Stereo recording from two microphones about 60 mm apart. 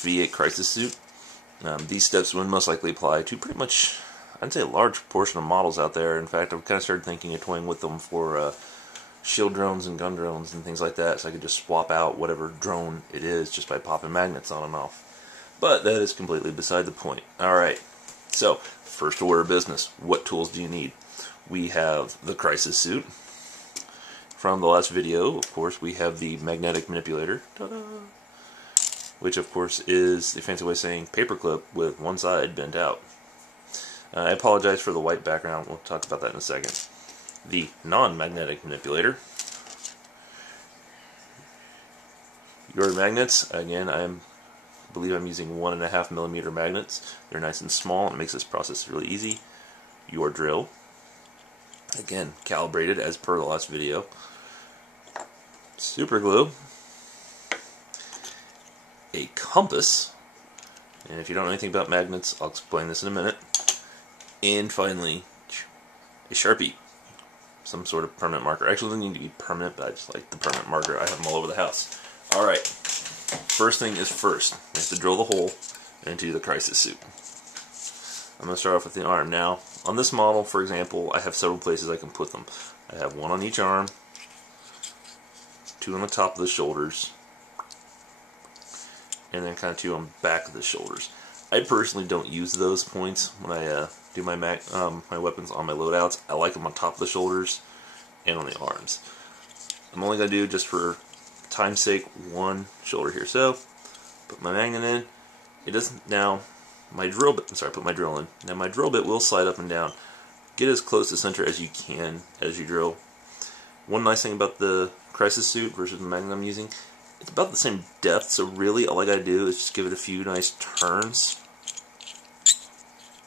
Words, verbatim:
V eight crisis suit. Um, these steps would most likely apply to pretty much, I'd say, a large portion of models out there. In fact, I've kind of started thinking of toying with them for uh, shield drones and gun drones and things like that, so I could just swap out whatever drone it is just by popping magnets on and off. But that is completely beside the point. Alright, so, first order of business, what tools do you need? We have the crisis suit. From the last video, of course, we have the magnetic manipulator. Ta-da! Which, of course, is the fancy way of saying paperclip with one side bent out. Uh, I apologize for the white background. We'll talk about that in a second. The non-magnetic manipulator. Your magnets, again, I believe I'm using one and a half millimeter magnets. They're nice and small. It makes this process really easy. Your drill. Again, calibrated as per the last video. Super glue. A compass, and if you don't know anything about magnets, I'll explain this in a minute. And finally, a Sharpie, some sort of permanent marker. Actually, they need to be permanent, but I just like the permanent marker. I have them all over the house. Alright, first thing is first. We have to drill the hole into the crisis suit. I'm going to start off with the arm. Now, on this model, for example, I have several places I can put them. I have one on each arm, two on the top of the shoulders, and then kind of two on the back of the shoulders. I personally don't use those points when I uh, do my mag um, my weapons on my loadouts. I like them on top of the shoulders and on the arms. I'm only going to do, just for time's sake, one shoulder here. So, put my magnet in. It doesn't, now, my drill bit, sorry, put my drill in. Now my drill bit will slide up and down. Get as close to center as you can as you drill. One nice thing about the crisis suit versus the magnet I'm using, it's about the same depth, so really all I gotta do is just give it a few nice turns,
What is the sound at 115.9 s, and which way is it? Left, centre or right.
Speech, right.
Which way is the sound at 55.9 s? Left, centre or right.
Right.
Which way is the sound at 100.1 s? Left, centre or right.
Right.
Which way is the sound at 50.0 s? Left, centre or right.
Right.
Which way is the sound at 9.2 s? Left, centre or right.
Right.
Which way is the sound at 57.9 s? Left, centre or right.
Right.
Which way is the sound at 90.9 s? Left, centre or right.
Right.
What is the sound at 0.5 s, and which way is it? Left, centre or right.
Speech, right.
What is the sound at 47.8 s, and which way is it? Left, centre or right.
Speech, right.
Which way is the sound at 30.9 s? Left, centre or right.
Right.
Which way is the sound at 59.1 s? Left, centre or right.
Right.